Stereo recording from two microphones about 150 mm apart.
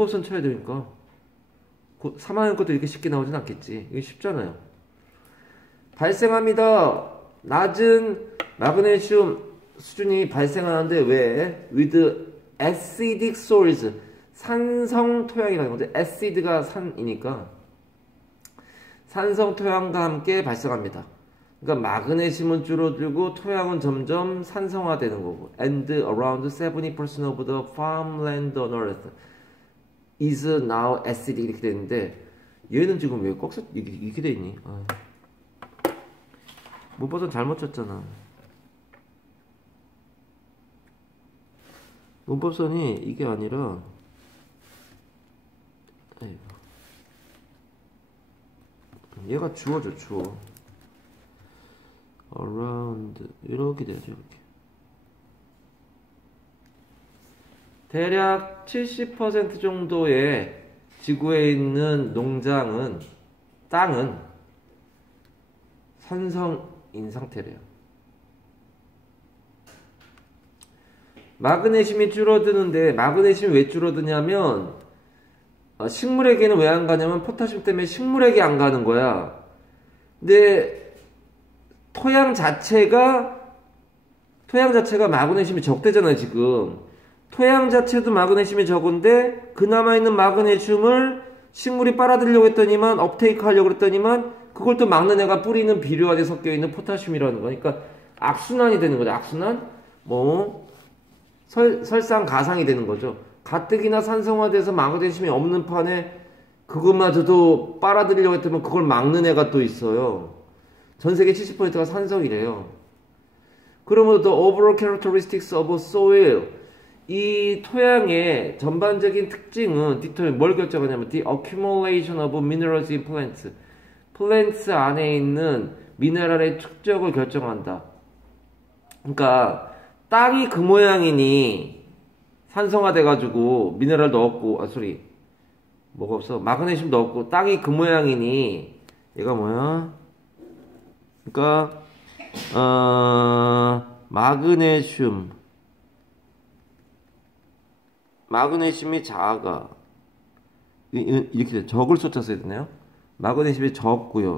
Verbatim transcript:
우선 쳐야 되니까 삼만 원 것도 이렇게 쉽게 나오진 않겠지. 이거 쉽잖아요. 발생합니다. 낮은 마그네슘 수준이 발생하는데 왜? with acidic soils, 산성 토양이라는 건데 acid가 산이니까 산성 토양과 함께 발생합니다. 그러니까 마그네슘은 줄어들고 토양은 점점 산성화되는 거고. And around seventy percent of the farmland on earth is now acidic 이렇게 되는데 얘는 지금 왜 꽉 써? 이렇게, 이렇게 돼 있니? 아. 못 봐서 잘못 쳤잖아. 문법선이 이게 아니라 에이구. 얘가 주어져 주어. around 이렇게 되죠. 이렇게. 대략 칠십 퍼센트 정도의 지구에 있는 농장은 땅은 산성인 상태래요. 마그네슘이 줄어드는데 마그네슘이 왜 줄어드냐면 어, 식물에게는 왜 안 가냐면 포타슘 때문에 식물에게 안 가는 거야. 근데 토양 자체가 토양 자체가 마그네슘이 적대잖아요. 지금 토양 자체도 마그네슘이 적은데 그 남아있는 마그네슘을 식물이 빨아들려고 했더니만 업테이크 하려고 했더니만 그걸 또 막는 애가 뿌리는 비료안에 섞여있는 포타슘이라는 거니까 악순환이 되는 거죠. 악순환? 뭐 설, 설상가상이 되는 거죠. 가뜩이나 산성화돼서 마그네슘이 없는 판에 그것마저도 빨아들이려고 했더니 그걸 막는 애가 또 있어요. 전세계 칠십 퍼센트가 산성이래요. 그러면 the overall characteristics of soil, 이 토양의 전반적인 특징은 디터민 뭘 결정하냐면 the accumulation of minerals in plants, 플랜트 안에 있는 미네랄의 축적을 결정한다. 그러니까 땅이 그 모양이니 산성화돼가지고 미네랄도 없고, 아 소리 뭐가 없어, 마그네슘도 없고 땅이 그 모양이니 얘가 뭐야? 그러니까 어 마그네슘 마그네슘이 작아. 이렇게 적을 숫자 써야 되나요? 마그네슘이 적고요.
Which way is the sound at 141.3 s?
30° left (ahead or behind).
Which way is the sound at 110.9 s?
20° left (ahead or behind).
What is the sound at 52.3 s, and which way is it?
Speech, 35° left (ahead or behind).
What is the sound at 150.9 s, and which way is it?
Mantra, 30° left (ahead or behind).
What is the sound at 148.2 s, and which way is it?
Mantra, 30° left (ahead or behind).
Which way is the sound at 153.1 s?
20° left (ahead or behind).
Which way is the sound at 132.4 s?
10° left (ahead or behind).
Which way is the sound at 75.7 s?
15° left (ahead or behind).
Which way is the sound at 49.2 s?
30° left (ahead or behind).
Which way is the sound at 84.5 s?
15° left (ahead or behind).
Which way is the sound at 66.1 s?
20° left (ahead or behind).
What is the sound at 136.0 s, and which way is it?
A man's voice, 15° left (ahead or behind).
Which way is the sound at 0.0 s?
15° left (ahead or behind).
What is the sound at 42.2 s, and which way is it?
Speech, 30° left (ahead or behind).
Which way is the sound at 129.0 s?
10° left (ahead or behind).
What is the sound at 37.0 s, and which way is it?
A man's voice, 15° left (ahead or behind).